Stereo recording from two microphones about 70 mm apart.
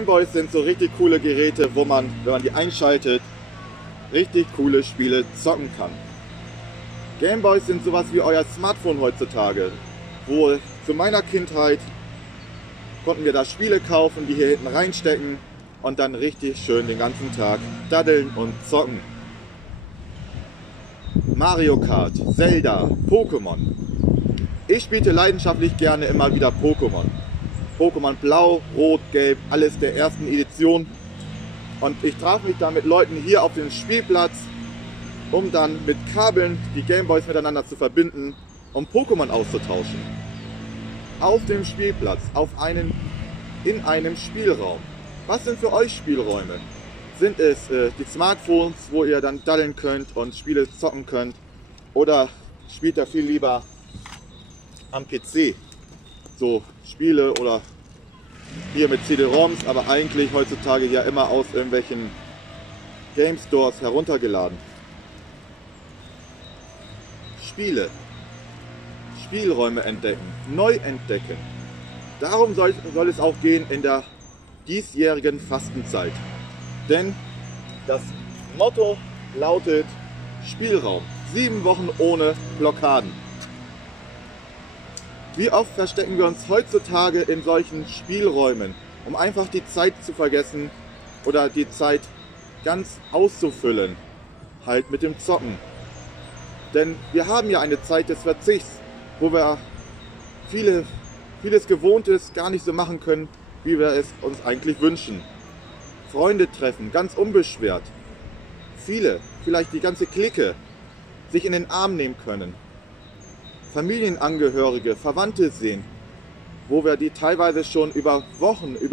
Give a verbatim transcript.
Boys sind so richtig coole Geräte, wo man, wenn man die einschaltet, richtig coole Spiele zocken kann. Gameboys sind sowas wie euer Smartphone heutzutage, wo zu meiner Kindheit konnten wir da Spiele kaufen, die hier hinten reinstecken und dann richtig schön den ganzen Tag daddeln und zocken. Mario Kart, Zelda, Pokémon. Ich spielte leidenschaftlich gerne immer wieder Pokémon. Pokémon Blau, Rot, Gelb, alles der ersten Edition. Und ich traf mich da mit Leuten hier auf dem Spielplatz, um dann mit Kabeln die Gameboys miteinander zu verbinden, um Pokémon auszutauschen. Auf dem Spielplatz, auf einen, in einem Spielraum. Was sind für euch Spielräume? Sind es äh, die Smartphones, wo ihr dann daddeln könnt und Spiele zocken könnt? Oder spielt ihr viel lieber am P C? So Spiele oder hier mit C D-ROMs, aber eigentlich heutzutage ja immer aus irgendwelchen Game Stores heruntergeladen. Spiele, Spielräume entdecken, neu entdecken. Darum soll, soll es auch gehen in der diesjährigen Fastenzeit. Denn das Motto lautet Spielraum, sieben Wochen ohne Blockaden. Wie oft verstecken wir uns heutzutage in solchen Spielräumen, um einfach die Zeit zu vergessen oder die Zeit ganz auszufüllen, halt mit dem Zocken. Denn wir haben ja eine Zeit des Verzichts, wo wir viele, vieles Gewohntes gar nicht so machen können, wie wir es uns eigentlich wünschen. Freunde treffen, ganz unbeschwert. Viele, vielleicht die ganze Clique, sich in den Arm nehmen können. Familienangehörige, Verwandte sehen, wo wir die teilweise schon über Wochen, über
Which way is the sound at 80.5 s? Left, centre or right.
Left.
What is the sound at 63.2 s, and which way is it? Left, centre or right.
Speech, left.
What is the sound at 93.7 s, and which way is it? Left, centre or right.
A man's voice, left.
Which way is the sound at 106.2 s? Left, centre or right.
Left.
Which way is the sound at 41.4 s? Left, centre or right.
Left.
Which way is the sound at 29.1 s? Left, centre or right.
Left.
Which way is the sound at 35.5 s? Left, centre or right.
Left.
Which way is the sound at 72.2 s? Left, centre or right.
Left.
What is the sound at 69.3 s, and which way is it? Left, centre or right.
Speech, left.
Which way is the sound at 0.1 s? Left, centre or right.
Left.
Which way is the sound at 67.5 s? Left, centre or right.
Left.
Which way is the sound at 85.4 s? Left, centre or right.
Left.